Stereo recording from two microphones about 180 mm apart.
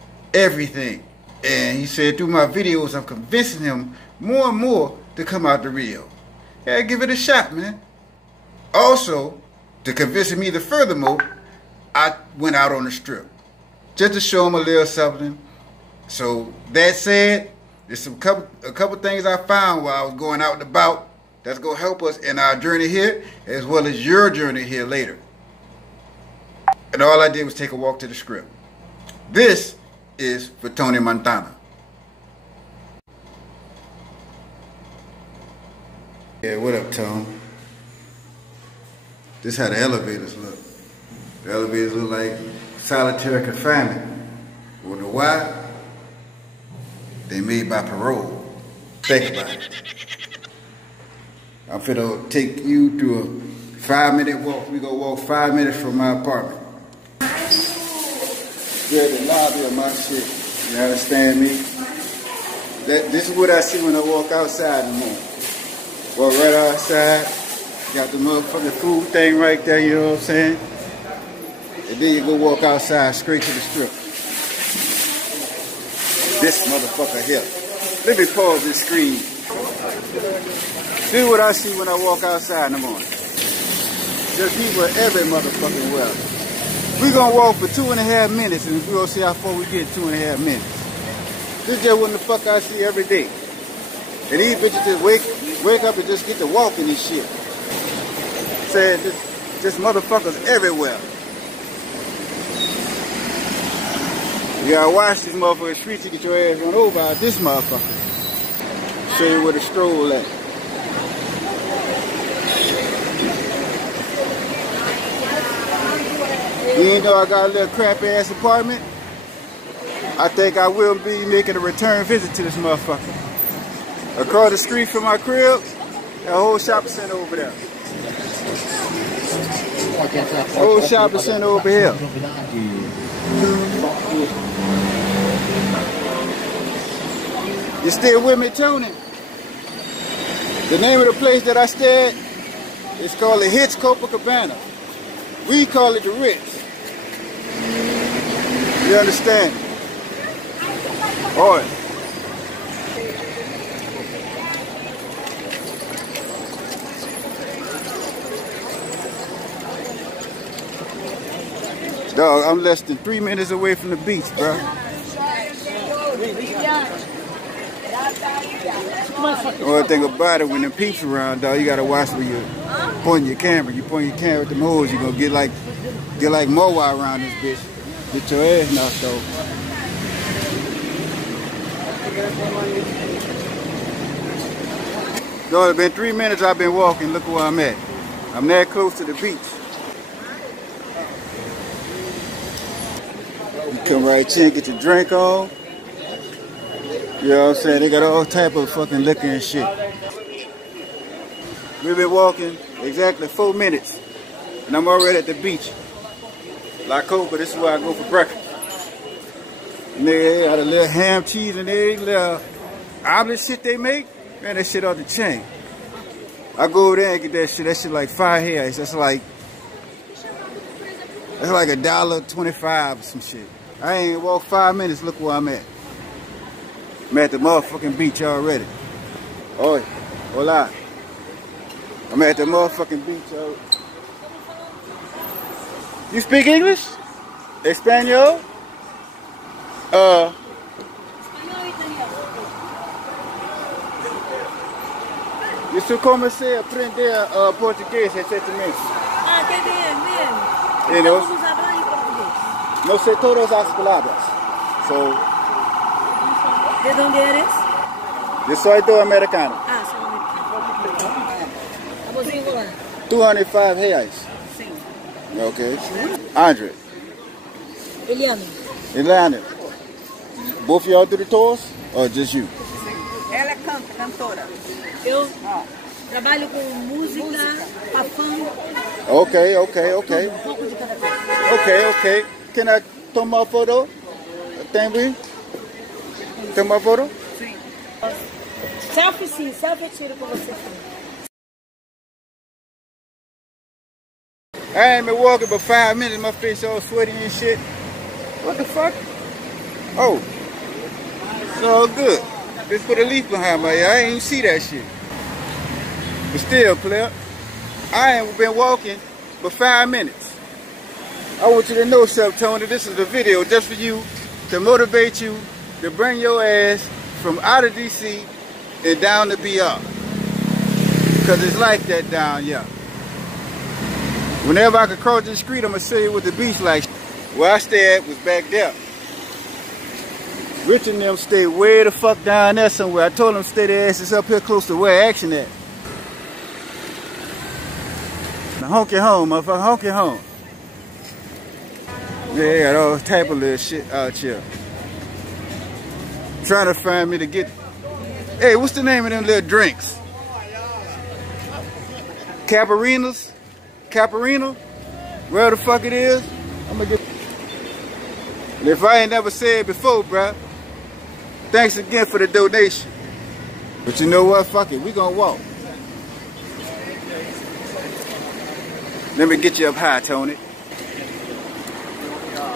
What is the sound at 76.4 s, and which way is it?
Speech, 15° left (ahead or behind).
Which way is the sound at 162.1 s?
15° left (ahead or behind).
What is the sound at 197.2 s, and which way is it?
Speech, 25° right (ahead or behind).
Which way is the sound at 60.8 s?
15° left (ahead or behind).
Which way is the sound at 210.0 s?
15° left (ahead or behind).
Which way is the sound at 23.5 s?
5° left (ahead or behind).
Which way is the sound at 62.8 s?
25° left (ahead or behind).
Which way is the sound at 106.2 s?
35° left (ahead or behind).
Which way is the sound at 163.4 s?
Centre (ahead or behind).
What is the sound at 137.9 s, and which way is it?
Speech, 20° left (ahead or behind).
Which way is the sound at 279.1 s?
25° right (ahead or behind).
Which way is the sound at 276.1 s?
50° right (ahead or behind).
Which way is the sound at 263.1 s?
25° right (ahead or behind).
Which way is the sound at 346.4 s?
15° right (ahead or behind).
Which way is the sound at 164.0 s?
15° left (ahead or behind).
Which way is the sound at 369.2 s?
10° left (ahead or behind).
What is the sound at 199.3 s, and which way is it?
Speech, centre (ahead or behind).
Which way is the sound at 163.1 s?
15° left (ahead or behind).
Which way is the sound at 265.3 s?
25° right (ahead or behind).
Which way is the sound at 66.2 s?
25° left (ahead or behind).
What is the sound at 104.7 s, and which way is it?
Speech, 15° left (ahead or behind).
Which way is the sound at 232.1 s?
15° right (ahead or behind).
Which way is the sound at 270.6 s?
30° right (ahead or behind).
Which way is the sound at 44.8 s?
10° left (ahead or behind).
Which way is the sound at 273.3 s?
10° right (ahead or behind).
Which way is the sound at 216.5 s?
20° left (ahead or behind).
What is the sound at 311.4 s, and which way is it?
Speech, 25° right (ahead or behind).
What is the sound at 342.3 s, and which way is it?
Speech, 10° right (ahead or behind).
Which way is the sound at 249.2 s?
40° right (ahead or behind).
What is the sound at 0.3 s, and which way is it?
Speech, 5° left (ahead or behind).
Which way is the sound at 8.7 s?
Centre (ahead or behind).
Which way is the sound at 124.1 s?
15° left (ahead or behind).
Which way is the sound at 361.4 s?
5° left (ahead or behind).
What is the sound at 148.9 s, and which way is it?
Speech, 20° left (ahead or behind).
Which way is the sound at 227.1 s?
15° left (ahead or behind).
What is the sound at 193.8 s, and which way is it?
Speech, 35° right (ahead or behind).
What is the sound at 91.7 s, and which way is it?
Speech, 25° left (ahead or behind).